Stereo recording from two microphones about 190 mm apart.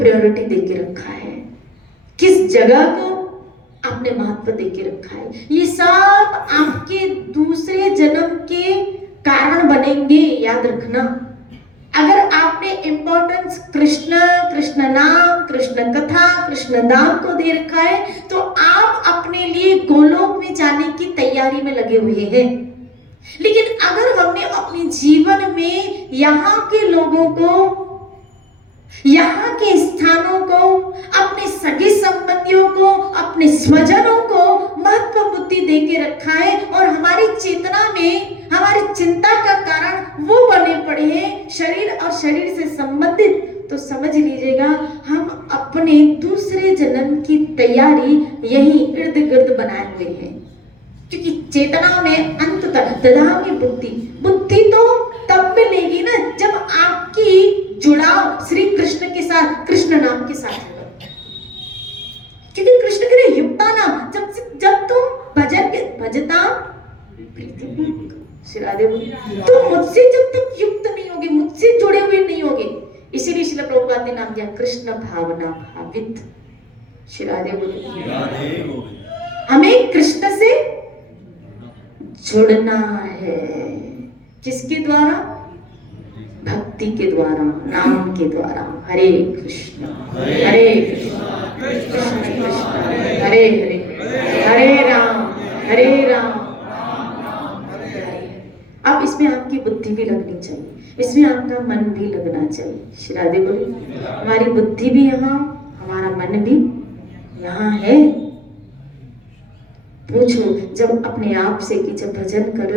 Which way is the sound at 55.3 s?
55° right (ahead or behind).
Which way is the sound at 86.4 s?
55° right (ahead or behind).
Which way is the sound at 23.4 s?
55° right (ahead or behind).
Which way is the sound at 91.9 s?
55° right (ahead or behind).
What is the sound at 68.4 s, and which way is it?
A woman's voice, 55° right (ahead or behind).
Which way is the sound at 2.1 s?
55° right (ahead or behind).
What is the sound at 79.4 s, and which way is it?
A woman's voice, 55° right (ahead or behind).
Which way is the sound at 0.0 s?
60° right (ahead or behind).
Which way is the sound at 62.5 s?
60° right (ahead or behind).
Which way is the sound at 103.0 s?
60° right (ahead or behind).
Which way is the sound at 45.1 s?
60° right (ahead or behind).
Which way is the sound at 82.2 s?
55° right (ahead or behind).